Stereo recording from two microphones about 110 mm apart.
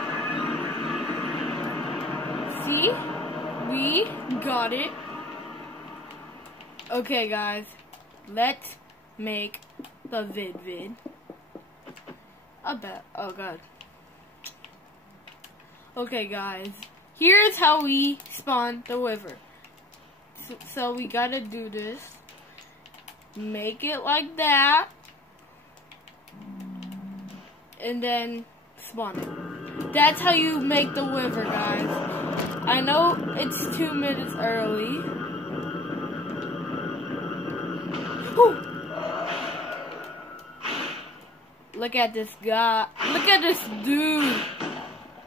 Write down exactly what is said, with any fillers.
See? We got it. Okay, guys. Let's make the vid vid. I bet. Oh, God. Okay, guys. Here's how we spawn the Wyvern. So, so we gotta do this. Make it like that. And then spawn it. That's how you make the Wyvern, guys. I know it's two minutes early. Whew. Look at this guy. Look at this dude.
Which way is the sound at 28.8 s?
20° left (ahead or behind).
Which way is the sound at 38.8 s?
Centre (ahead or behind).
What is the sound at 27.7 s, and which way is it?
Music, 15° left (ahead or behind).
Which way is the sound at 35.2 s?
Centre (ahead or behind).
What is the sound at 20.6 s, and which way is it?
A woman's voice, 20° left (ahead or behind).